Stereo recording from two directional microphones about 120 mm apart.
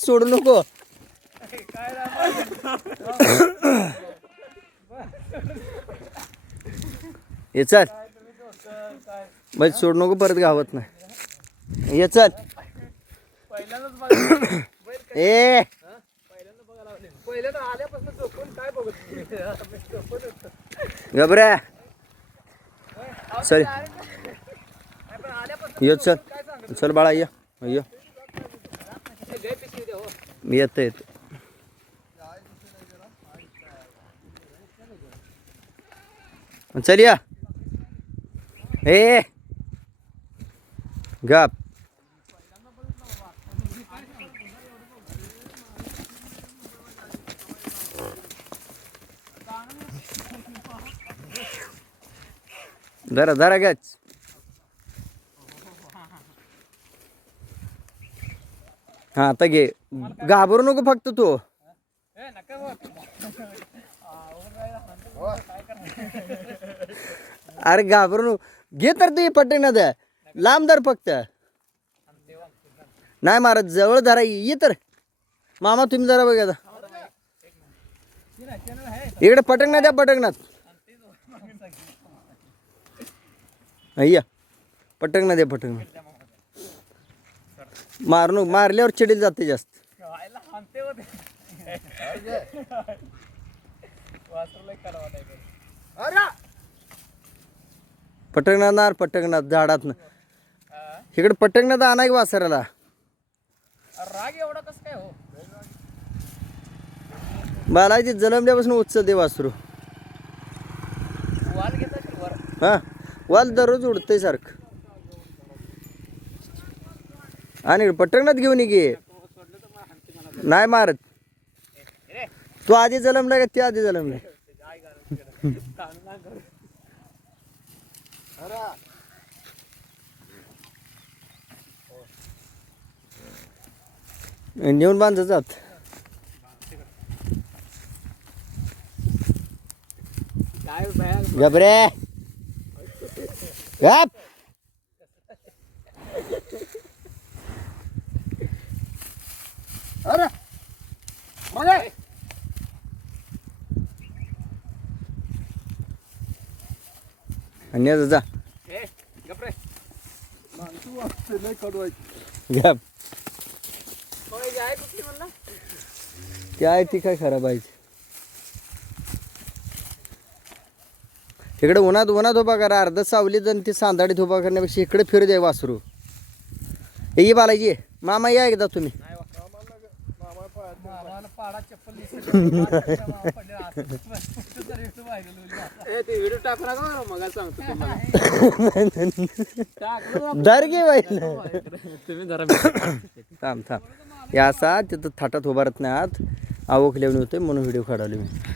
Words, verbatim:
सोडू नको. ये चल बस सोडू नको परत गावात नाही. ये चल ए घबरा सॉरी ये चल चल बाळा ये ये मी येतो येतो. चल या ए गप जरा जरा गच हा आता घे. घाबरू नको फक्त तू. अरे घाबरू नको घे तर ते पट्टीना द्या लांब धर फक्त नाही मारत जवळ धरा. ये तर मामा तुम्ही जरा बघा इकडे पटकना द्या पटकनात अय्या पटकना द्या पटकना. मारणू मारल्यावर चिडील जाते जास्त. पटकनार पटकनाथ झाडात ना इकडे पटकनाथ आणा की वासराला. राग एवढा कसं काय हो बालाजी जलमल्यापासून उचल दे वासरू. वाल घेता हा वाल दररोज उडतंय सारखं. आणि पटकनाथ घेऊन ये नाही मारत. तू आधी जलमलाय का ते आधी जलमलाय. नेऊन बांधत जात. घबरे गप अरे अन्य जा गप काय ती काय खराब आहे. इकडे उन्हात उन्हात उभा करा. अर्धा सावलीत आणि ती सांदाडीत उभा करण्यापेक्षा इकडे फिरू द्या वासरू. ये बालाजी मामा या एकदा तुम्ही. धर घे बाई थांब थांब या असा तिथं थाटात उभारत नाही आत आवक लेवणी होते म्हणून व्हिडिओ काढवले मी.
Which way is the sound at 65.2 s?
5° right (ahead or behind).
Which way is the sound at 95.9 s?
15° left (ahead or behind).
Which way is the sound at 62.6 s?
25° left (ahead or behind).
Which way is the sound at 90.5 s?
15° left (ahead or behind).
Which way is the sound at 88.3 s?
25° left (ahead or behind).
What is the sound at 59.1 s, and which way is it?
A man's voice, 20° left (ahead or behind).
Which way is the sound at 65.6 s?
15° left (ahead or behind).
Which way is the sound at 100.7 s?
15° left (ahead or behind).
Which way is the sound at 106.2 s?
Centre (ahead or behind).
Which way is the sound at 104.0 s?
15° left (ahead or behind).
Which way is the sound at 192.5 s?
25° left (ahead or behind).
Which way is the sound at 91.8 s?
5° left (ahead or behind).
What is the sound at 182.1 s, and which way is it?
Speech, 30° left (ahead or behind).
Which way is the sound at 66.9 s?
25° left (ahead or behind).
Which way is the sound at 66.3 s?
5° left (ahead or behind).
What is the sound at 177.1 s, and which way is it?
Speech, 25° left (ahead or behind).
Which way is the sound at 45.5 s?
10° right (ahead or behind).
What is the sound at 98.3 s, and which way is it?
A man's voice, 25° left (ahead or behind).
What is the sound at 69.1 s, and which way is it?
A man's voice, 30° left (ahead or behind).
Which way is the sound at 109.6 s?
5° right (ahead or behind).